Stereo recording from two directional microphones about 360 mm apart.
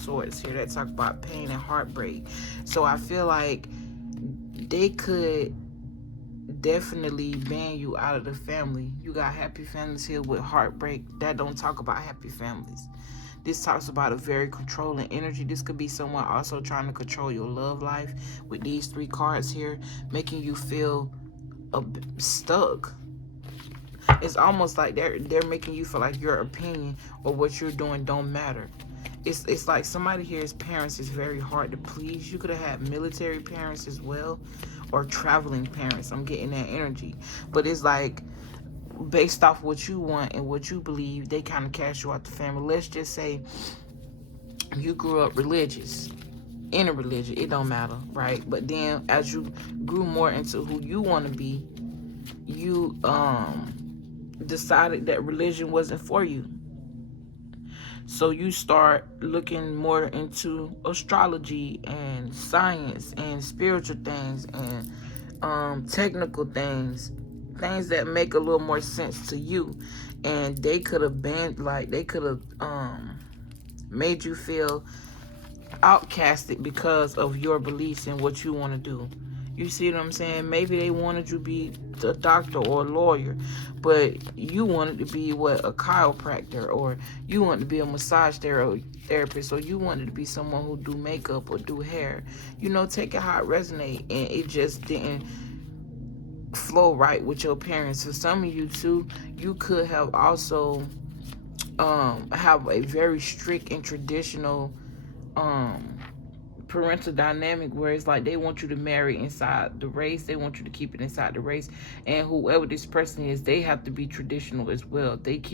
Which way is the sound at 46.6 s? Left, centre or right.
Centre.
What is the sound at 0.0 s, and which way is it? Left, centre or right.
Speech, centre.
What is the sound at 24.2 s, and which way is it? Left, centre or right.
Speech, centre.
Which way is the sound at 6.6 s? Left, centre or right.
Centre.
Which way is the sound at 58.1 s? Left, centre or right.
Centre.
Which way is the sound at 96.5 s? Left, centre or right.
Centre.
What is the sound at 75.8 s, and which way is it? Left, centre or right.
Speech, centre.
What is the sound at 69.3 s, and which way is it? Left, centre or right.
Speech, centre.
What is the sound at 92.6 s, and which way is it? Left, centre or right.
Speech, centre.